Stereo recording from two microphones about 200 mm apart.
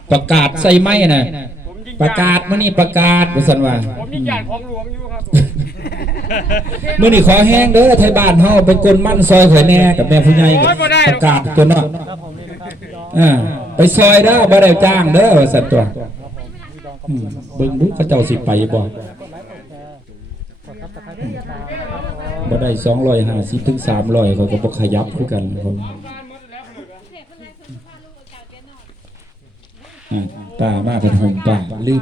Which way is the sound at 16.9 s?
25° right (ahead or behind).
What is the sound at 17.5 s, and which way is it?
Speech, 10° right (ahead or behind).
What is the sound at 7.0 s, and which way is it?
A man's voice, 10° right (ahead or behind).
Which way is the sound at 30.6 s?
65° right (ahead or behind).